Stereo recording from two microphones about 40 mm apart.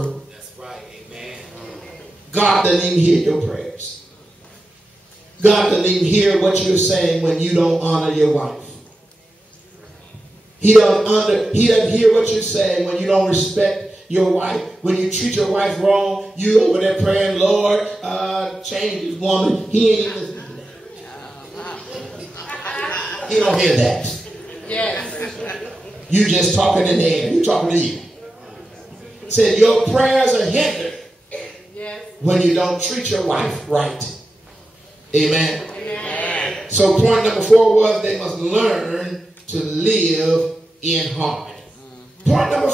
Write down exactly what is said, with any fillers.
That's right. Amen. God doesn't even hear your prayers. God doesn't even hear what you're saying when you don't honor your wife. He doesn't under, he doesn't hear what you're saying when you don't respect your wife. When you treat your wife wrong, you over there praying, Lord, uh, change this woman. He ain't even listening to that. He don't hear that. Yes. You just talking in the air. You're talking to you. Said your prayers are hindered. Yes. When you don't treat your wife right. Amen. Amen. So point number four was they must learn to live in harmony. Point number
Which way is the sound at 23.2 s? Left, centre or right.
Centre.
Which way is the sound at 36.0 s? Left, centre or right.
Left.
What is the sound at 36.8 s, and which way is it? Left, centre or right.
Speech, centre.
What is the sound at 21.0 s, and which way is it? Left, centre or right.
Bird, left.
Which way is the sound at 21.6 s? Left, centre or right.
Left.